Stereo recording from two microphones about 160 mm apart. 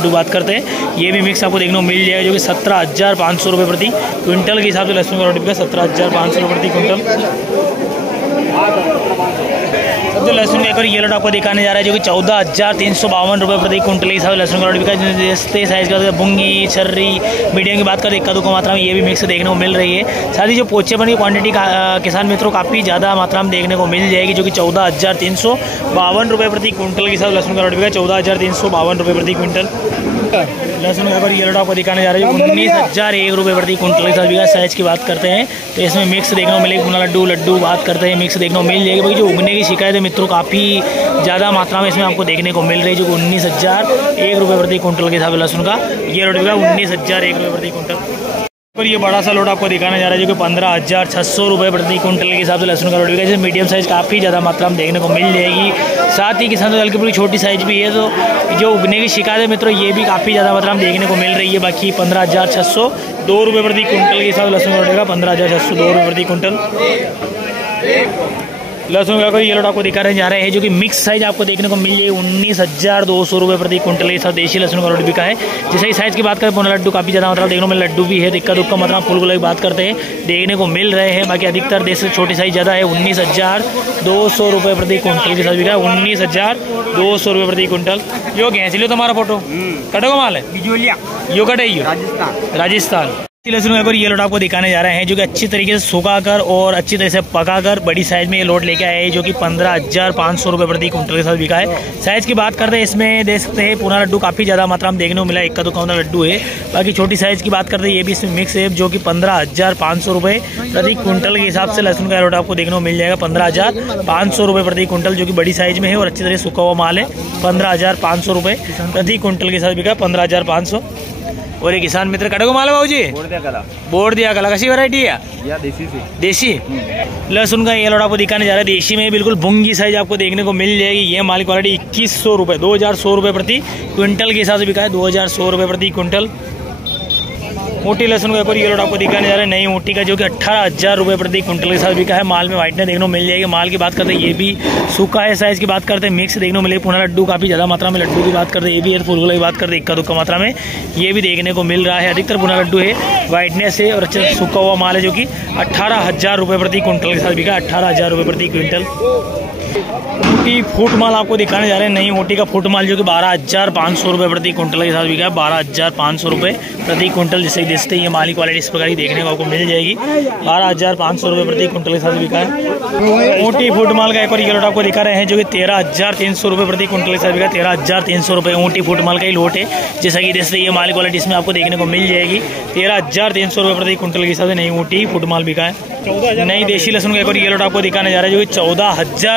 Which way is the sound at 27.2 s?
5° right (ahead or behind).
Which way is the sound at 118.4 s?
15° right (ahead or behind).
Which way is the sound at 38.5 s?
Centre (ahead or behind).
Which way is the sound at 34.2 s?
5° left (ahead or behind).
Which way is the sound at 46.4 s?
5° right (ahead or behind).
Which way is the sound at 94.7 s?
5° left (ahead or behind).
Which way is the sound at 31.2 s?
15° left (ahead or behind).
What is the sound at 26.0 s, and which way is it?
Speech, 15° right (ahead or behind).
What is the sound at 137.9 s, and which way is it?
Speech, 5° right (ahead or behind).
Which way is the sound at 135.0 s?
30° right (ahead or behind).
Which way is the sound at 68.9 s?
5° right (ahead or behind).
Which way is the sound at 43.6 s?
15° left (ahead or behind).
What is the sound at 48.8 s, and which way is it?
A man's voice, 5° right (ahead or behind).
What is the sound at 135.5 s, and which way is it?
Speech, 10° right (ahead or behind).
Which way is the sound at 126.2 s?
5° right (ahead or behind).